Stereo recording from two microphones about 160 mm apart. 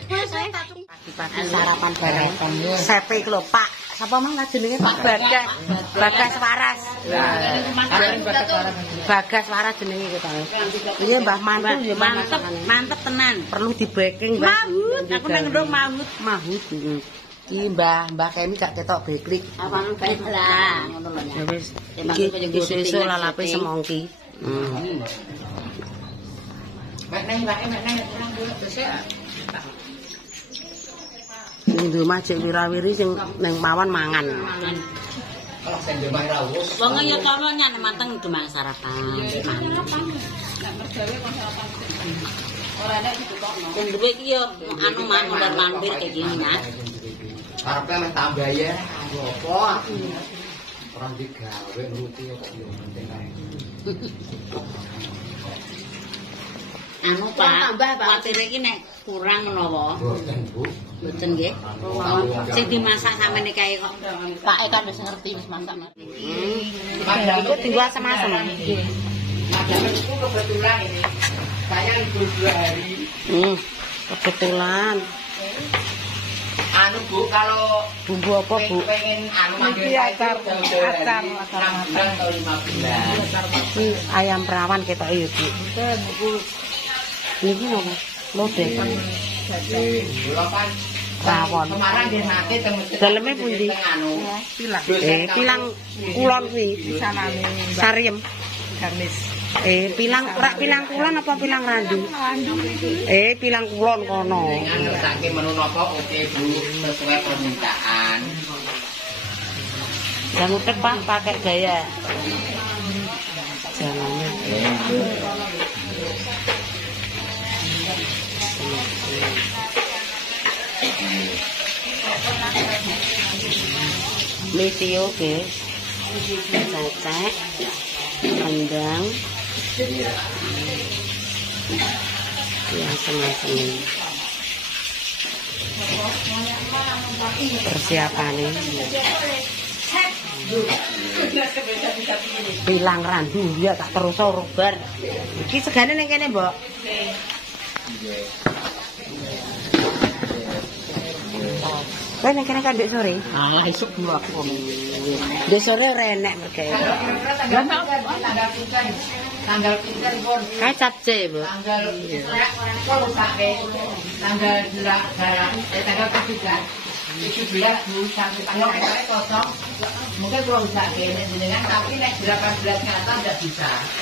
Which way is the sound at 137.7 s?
Centre (ahead or behind).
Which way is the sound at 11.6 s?
10° left (ahead or behind).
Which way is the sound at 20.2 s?
25° right (ahead or behind).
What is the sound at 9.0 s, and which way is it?
Speech, 10° left (ahead or behind).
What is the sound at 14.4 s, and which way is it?
Speech, 15° left (ahead or behind).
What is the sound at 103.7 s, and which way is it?
A man's voice, 5° right (ahead or behind).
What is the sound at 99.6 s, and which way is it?
Speech, 20° right (ahead or behind).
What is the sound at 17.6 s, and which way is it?
Speech, 30° right (ahead or behind).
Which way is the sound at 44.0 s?
35° left (ahead or behind).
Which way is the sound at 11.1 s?
20° right (ahead or behind).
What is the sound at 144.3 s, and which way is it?
A woman's voice, centre (ahead or behind).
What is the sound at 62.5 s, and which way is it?
A woman's voice, 55° left (ahead or behind).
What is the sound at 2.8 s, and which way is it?
Speech, 15° left (ahead or behind).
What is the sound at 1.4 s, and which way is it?
Speech, 30° right (ahead or behind).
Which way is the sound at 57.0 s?
50° left (ahead or behind).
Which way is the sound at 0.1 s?
Centre (ahead or behind).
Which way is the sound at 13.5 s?
15° right (ahead or behind).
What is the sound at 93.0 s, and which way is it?
Speech, 10° right (ahead or behind).